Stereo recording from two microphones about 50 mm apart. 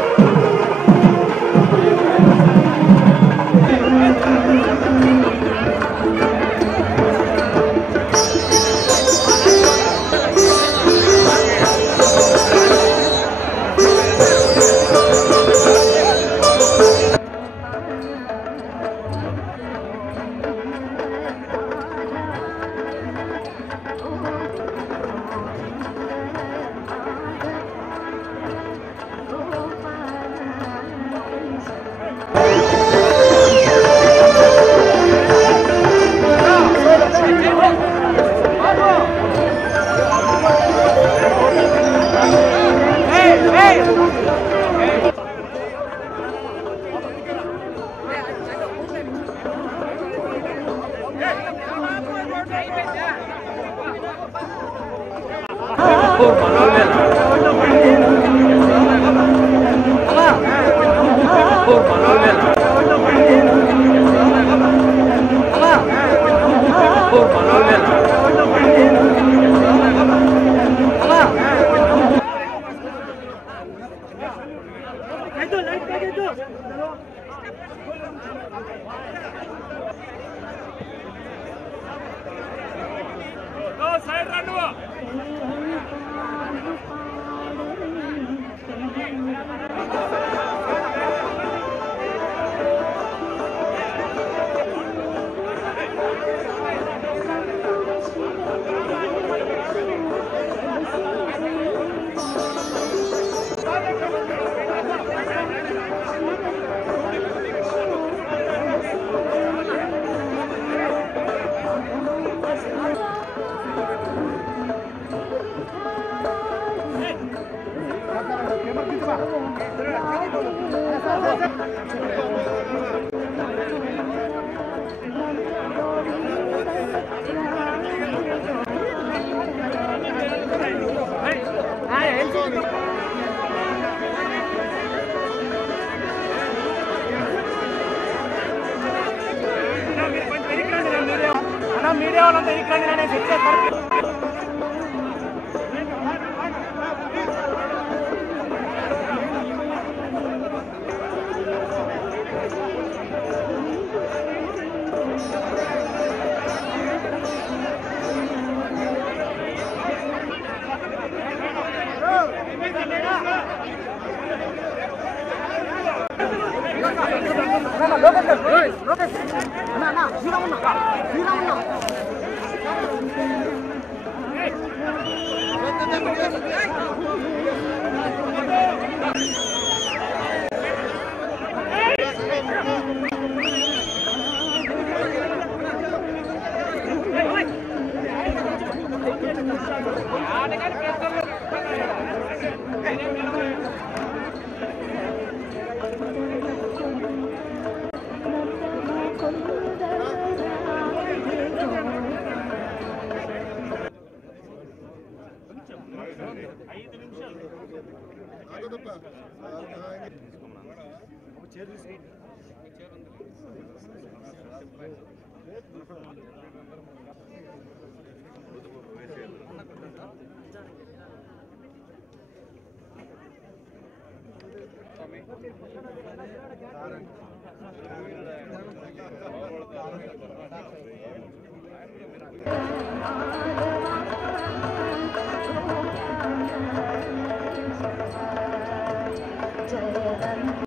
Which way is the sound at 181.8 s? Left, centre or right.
Centre.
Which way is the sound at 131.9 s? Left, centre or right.
Centre.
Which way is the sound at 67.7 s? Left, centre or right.
Centre.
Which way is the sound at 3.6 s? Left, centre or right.
Centre.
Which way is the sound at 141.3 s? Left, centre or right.
Centre.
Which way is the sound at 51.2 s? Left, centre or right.
Left.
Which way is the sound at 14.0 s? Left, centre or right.
Centre.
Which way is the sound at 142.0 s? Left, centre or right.
Right.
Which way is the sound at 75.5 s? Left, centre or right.
Left.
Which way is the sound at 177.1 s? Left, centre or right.
Centre.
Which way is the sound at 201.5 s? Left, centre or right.
Centre.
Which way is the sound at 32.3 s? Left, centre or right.
Centre.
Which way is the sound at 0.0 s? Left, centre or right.
Centre.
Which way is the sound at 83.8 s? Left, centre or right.
Left.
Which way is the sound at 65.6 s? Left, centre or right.
Centre.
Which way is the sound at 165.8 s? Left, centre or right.
Centre.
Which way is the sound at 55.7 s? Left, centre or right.
Centre.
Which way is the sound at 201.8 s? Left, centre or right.
Centre.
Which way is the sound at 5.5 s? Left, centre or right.
Centre.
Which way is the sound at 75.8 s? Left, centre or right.
Centre.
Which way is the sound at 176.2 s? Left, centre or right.
Right.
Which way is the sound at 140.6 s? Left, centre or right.
Centre.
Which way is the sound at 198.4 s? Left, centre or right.
Centre.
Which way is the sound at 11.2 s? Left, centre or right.
Centre.